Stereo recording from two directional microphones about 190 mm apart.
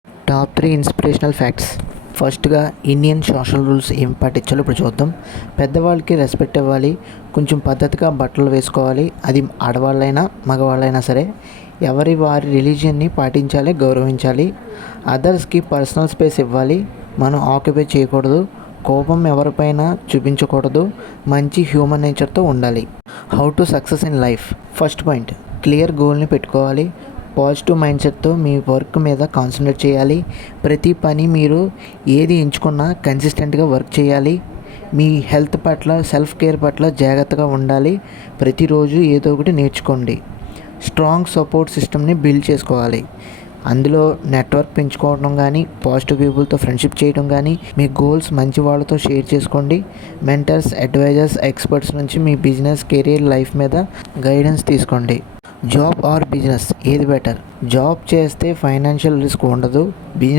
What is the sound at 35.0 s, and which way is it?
Speech, 50° left (ahead or behind).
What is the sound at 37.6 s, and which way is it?
Speech, 55° left (ahead or behind).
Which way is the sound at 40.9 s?
45° left (ahead or behind).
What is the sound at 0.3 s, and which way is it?
Speech, 55° left (ahead or behind).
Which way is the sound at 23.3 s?
50° left (ahead or behind).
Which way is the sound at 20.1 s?
50° left (ahead or behind).